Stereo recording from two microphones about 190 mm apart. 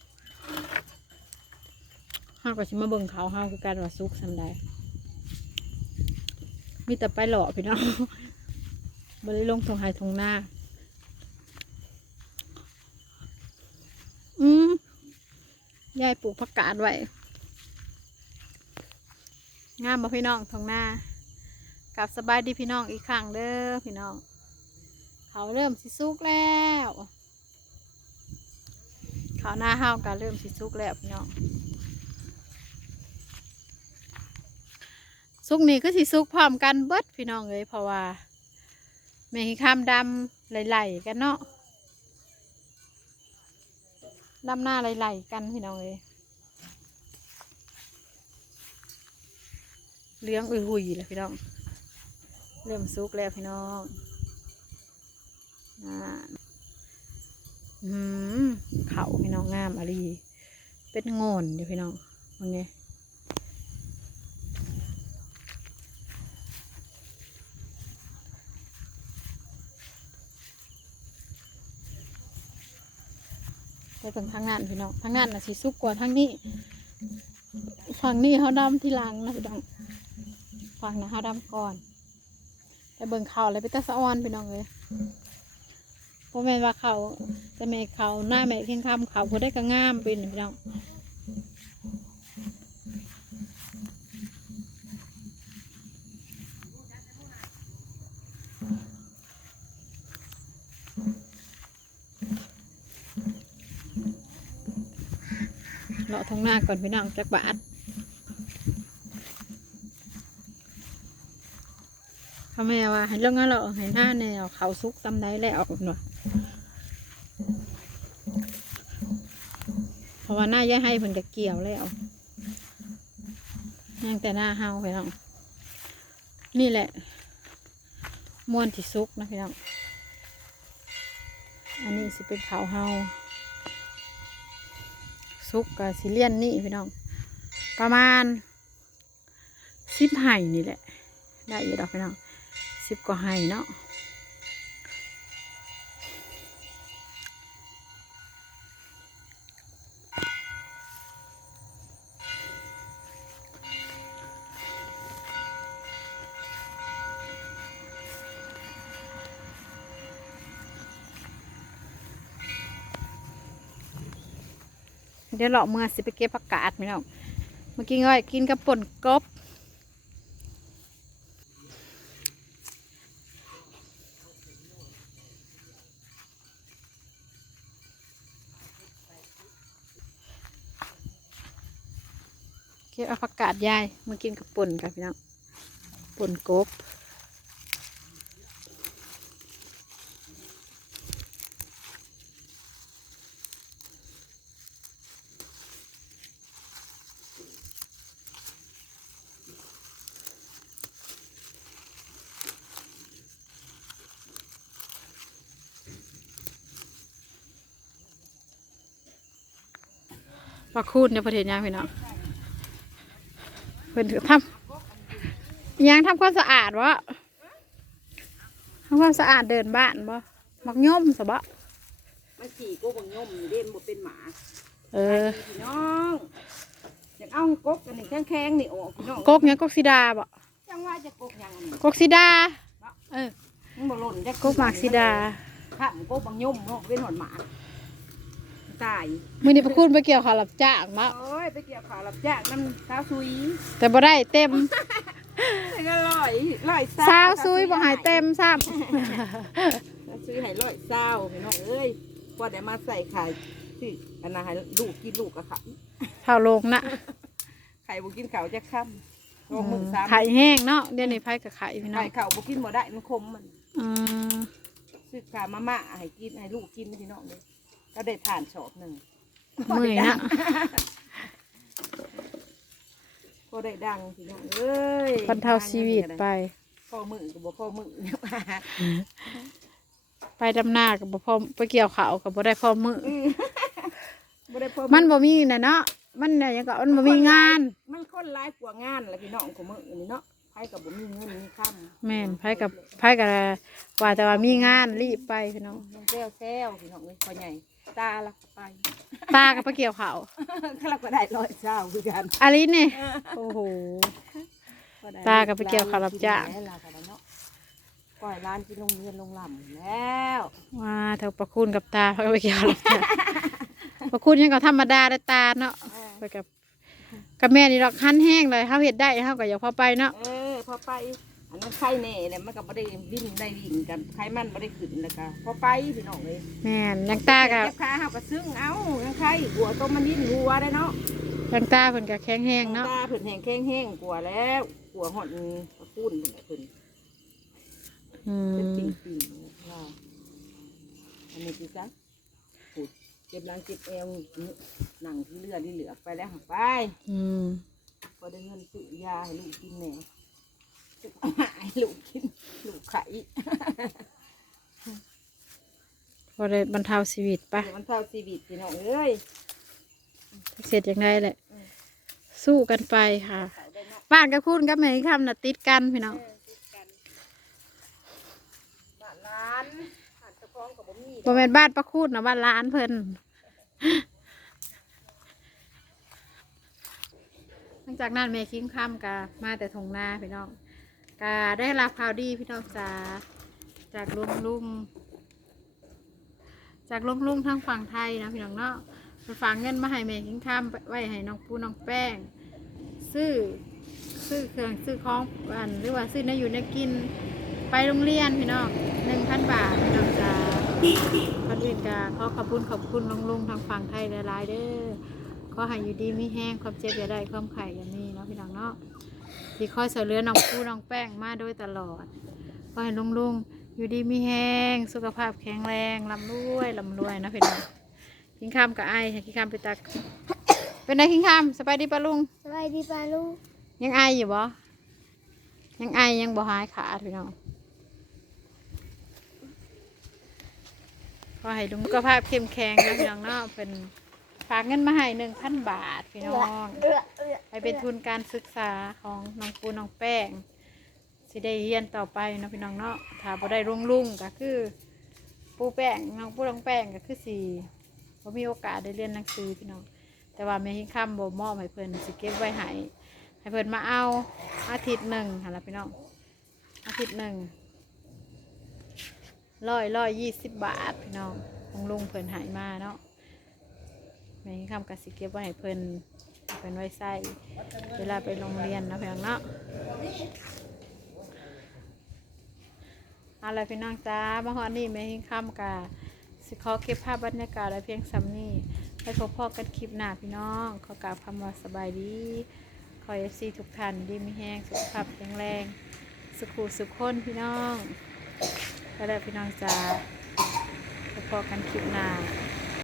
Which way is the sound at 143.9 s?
65° right (ahead or behind).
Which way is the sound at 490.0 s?
60° left (ahead or behind).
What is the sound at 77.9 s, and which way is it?
Speech, 25° right (ahead or behind).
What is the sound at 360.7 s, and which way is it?
Speech, 45° right (ahead or behind).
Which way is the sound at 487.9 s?
60° left (ahead or behind).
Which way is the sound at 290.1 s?
20° left (ahead or behind).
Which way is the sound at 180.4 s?
15° left (ahead or behind).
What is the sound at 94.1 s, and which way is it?
Music, centre (ahead or behind).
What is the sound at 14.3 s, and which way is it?
Cricket, 35° right (ahead or behind).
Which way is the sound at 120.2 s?
35° right (ahead or behind).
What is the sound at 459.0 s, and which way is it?
Speech, centre (ahead or behind).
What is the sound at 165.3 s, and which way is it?
Speech, 10° left (ahead or behind).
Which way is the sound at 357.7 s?
35° left (ahead or behind).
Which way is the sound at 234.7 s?
10° left (ahead or behind).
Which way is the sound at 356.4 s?
Centre (ahead or behind).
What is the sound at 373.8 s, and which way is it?
Gasp, 5° left (ahead or behind).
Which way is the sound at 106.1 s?
30° right (ahead or behind).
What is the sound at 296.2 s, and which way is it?
Speech, centre (ahead or behind).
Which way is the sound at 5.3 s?
Centre (ahead or behind).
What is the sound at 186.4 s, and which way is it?
Speech, 30° right (ahead or behind).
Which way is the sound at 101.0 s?
45° right (ahead or behind).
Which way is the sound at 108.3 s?
35° right (ahead or behind).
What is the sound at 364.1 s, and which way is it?
A woman's voice, 10° left (ahead or behind).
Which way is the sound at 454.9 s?
Centre (ahead or behind).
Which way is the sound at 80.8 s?
25° right (ahead or behind).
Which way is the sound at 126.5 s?
25° right (ahead or behind).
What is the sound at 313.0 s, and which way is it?
Goat, 10° left (ahead or behind).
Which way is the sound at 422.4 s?
15° left (ahead or behind).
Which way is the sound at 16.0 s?
35° right (ahead or behind).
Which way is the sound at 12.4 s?
30° right (ahead or behind).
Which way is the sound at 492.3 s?
60° left (ahead or behind).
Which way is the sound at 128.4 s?
30° right (ahead or behind).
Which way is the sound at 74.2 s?
20° right (ahead or behind).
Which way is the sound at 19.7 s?
10° right (ahead or behind).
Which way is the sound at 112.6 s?
30° right (ahead or behind).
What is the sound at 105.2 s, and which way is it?
Music, 50° right (ahead or behind).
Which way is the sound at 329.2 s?
15° left (ahead or behind).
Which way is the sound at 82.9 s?
25° right (ahead or behind).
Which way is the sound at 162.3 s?
60° left (ahead or behind).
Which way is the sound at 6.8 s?
25° right (ahead or behind).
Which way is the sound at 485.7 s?
65° left (ahead or behind).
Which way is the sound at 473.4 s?
Centre (ahead or behind).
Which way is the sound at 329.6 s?
10° left (ahead or behind).